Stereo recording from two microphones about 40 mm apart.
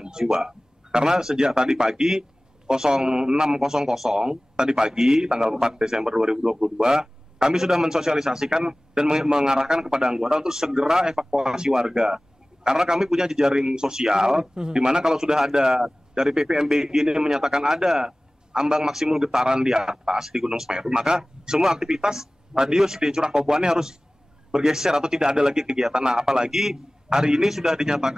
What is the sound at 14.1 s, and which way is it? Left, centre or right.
Speech, centre.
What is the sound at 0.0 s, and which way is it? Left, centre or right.
Speech, centre.